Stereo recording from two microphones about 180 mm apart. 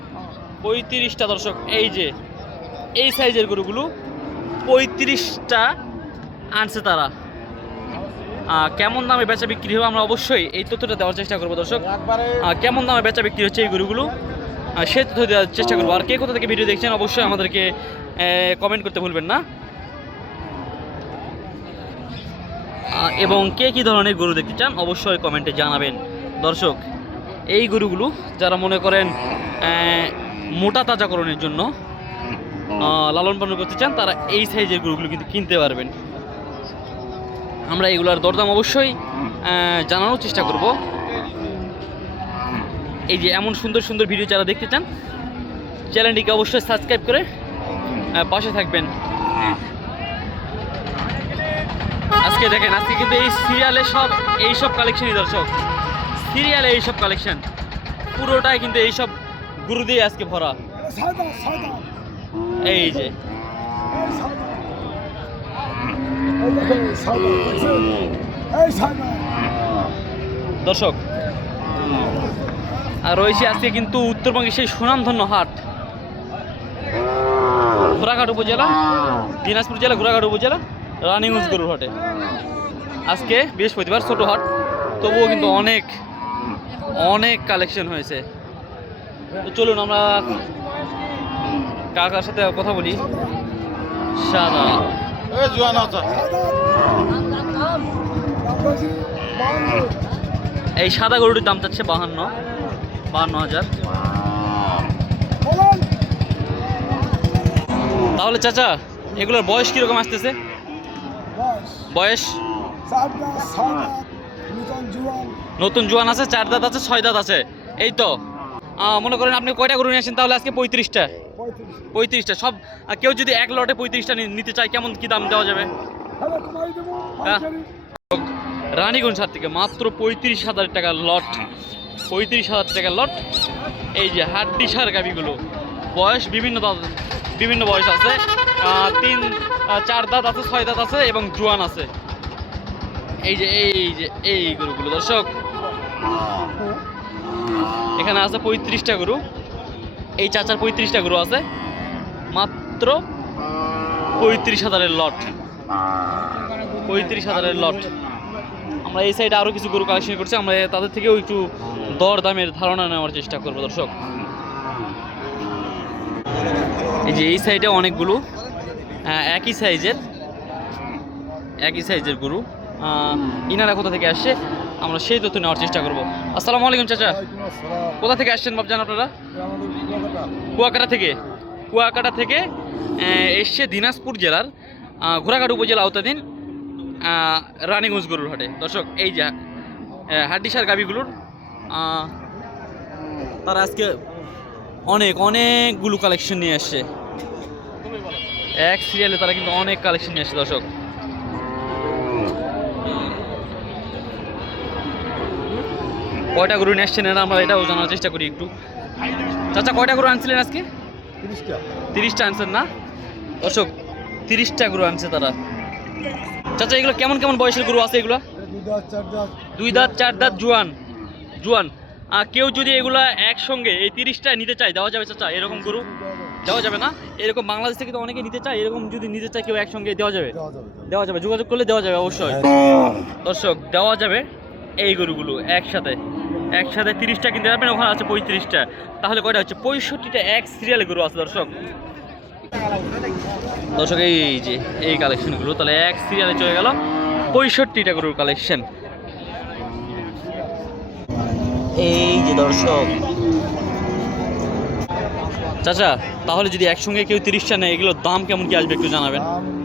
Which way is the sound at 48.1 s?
5° right (ahead or behind).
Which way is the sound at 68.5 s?
15° left (ahead or behind).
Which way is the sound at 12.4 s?
Centre (ahead or behind).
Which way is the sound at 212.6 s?
10° right (ahead or behind).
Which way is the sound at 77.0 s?
30° right (ahead or behind).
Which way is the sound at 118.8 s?
20° right (ahead or behind).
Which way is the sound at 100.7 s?
Centre (ahead or behind).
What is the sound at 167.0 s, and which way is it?
Speech, 5° left (ahead or behind).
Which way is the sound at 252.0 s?
50° right (ahead or behind).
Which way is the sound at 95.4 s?
35° right (ahead or behind).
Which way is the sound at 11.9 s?
25° left (ahead or behind).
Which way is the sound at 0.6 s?
Centre (ahead or behind).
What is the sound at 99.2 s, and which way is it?
Speech, 30° right (ahead or behind).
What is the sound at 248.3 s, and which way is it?
Speech, 20° right (ahead or behind).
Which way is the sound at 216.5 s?
Centre (ahead or behind).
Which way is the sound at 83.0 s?
5° left (ahead or behind).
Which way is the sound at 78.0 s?
Centre (ahead or behind).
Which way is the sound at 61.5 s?
45° right (ahead or behind).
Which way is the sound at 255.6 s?
Centre (ahead or behind).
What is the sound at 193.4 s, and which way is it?
A man's voice, 25° left (ahead or behind).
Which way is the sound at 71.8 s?
90° right.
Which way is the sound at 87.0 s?
20° right (ahead or behind).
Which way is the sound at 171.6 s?
5° left (ahead or behind).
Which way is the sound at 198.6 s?
10° left (ahead or behind).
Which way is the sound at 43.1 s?
10° right (ahead or behind).